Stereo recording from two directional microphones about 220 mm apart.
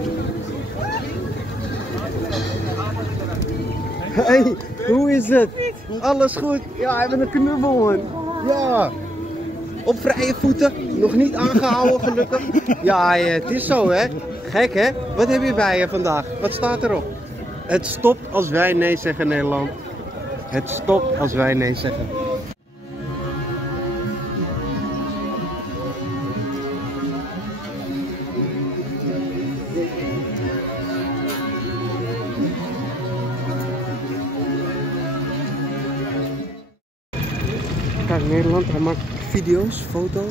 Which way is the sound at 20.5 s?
5° right (ahead or behind).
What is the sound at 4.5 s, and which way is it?
Speech, 15° left (ahead or behind).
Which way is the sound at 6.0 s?
5° right (ahead or behind).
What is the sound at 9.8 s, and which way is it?
Speech, centre (ahead or behind).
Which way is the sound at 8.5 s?
15° right (ahead or behind).